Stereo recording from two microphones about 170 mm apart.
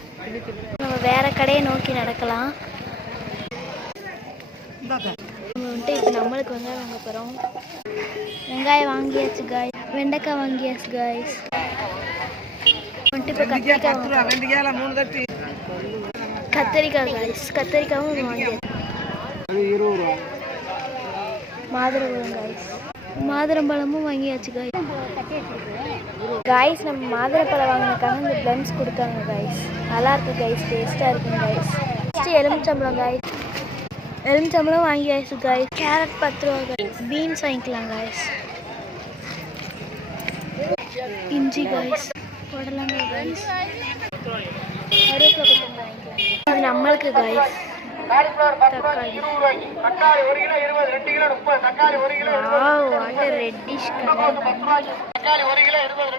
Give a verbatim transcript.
நம்ம வேற கடையை நோக்கி நடக்கலாம். நம்ம வந்துட்டு இப்போ நம்மளுக்கு வெங்காயம் வாங்க போகிறோம். வெங்காயம் வாங்கியாச்சு காய், வெண்டைக்காய் வாங்கியாச்சு காய்ஸ். வந்துட்டு இப்போ கத்திரிக்காய் கத்திரிக்காய் காய்ஸ், கத்திரிக்காயும் வாங்கியாச்சு. மாதுளம்பழம் காய்ஸ், மாதுளம்பழமும் வாங்கியாச்சு காய்ஸ். காய்ஸ் நம்ம மாதுளப்பழம் வாங்கினதுக்காக இந்த பிளம்ஸ் கொடுத்தாங்க காய்ஸ். நல்லா இருக்கு காய்ஸ், டேஸ்ட்டாக இருக்குங்க காய்ஸ். ஃபஸ்ட்டு எலுமிச்சம்பழம் காய்ஸ், எலுமிச்சம்பழம் வாங்கியாச்சு காய்ஸ். கேரட் பத்து ரூபா காய்ஸ். பீன்ஸ் வாங்கிக்கலாம் காய்ஸ். இஞ்சி காய்ஸ், புடலங்க காய்ஸ், கருவேப்பிலை கொத்தமல்லி வாங்கிக்கலாம். இது நம்மளுக்கு காய்ஸ். தக்காளி ரெட்டிஷ்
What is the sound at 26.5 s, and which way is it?
Speech, 10° right (ahead or behind).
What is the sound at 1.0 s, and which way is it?
A woman's voice, centre (ahead or behind).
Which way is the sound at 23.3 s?
Centre (ahead or behind).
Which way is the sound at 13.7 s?
45° right (ahead or behind).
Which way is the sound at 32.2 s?
5° left (ahead or behind).